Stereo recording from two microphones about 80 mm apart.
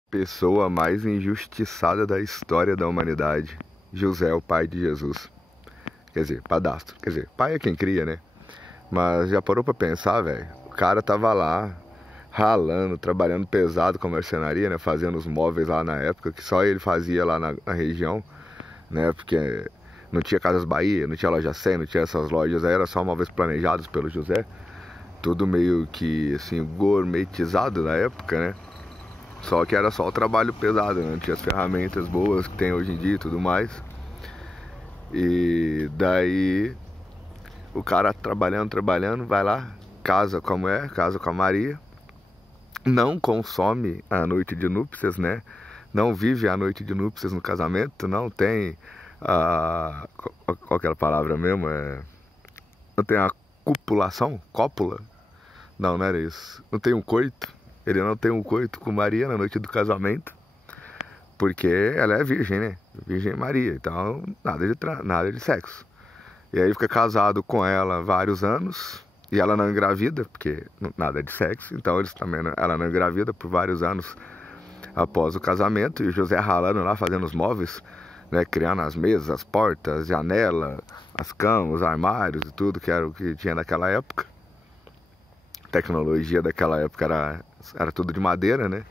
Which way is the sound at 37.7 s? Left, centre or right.
Centre.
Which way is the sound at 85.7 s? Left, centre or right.
Centre.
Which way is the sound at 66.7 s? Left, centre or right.
Centre.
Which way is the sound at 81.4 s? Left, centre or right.
Left.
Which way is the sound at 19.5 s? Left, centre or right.
Centre.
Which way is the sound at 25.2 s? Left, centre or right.
Centre.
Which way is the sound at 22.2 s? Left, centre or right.
Centre.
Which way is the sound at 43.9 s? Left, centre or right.
Centre.